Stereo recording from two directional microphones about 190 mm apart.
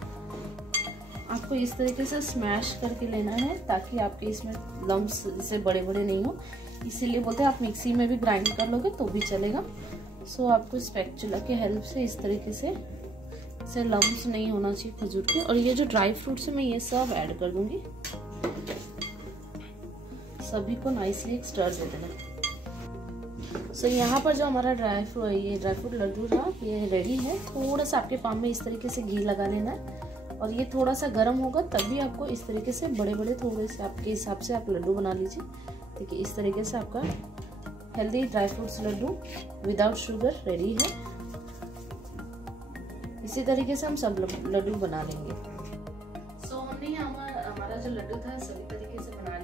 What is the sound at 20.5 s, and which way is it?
Speech, 25° right (ahead or behind).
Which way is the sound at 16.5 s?
30° right (ahead or behind).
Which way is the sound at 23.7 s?
10° right (ahead or behind).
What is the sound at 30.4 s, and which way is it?
Speech, 15° right (ahead or behind).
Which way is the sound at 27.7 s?
20° right (ahead or behind).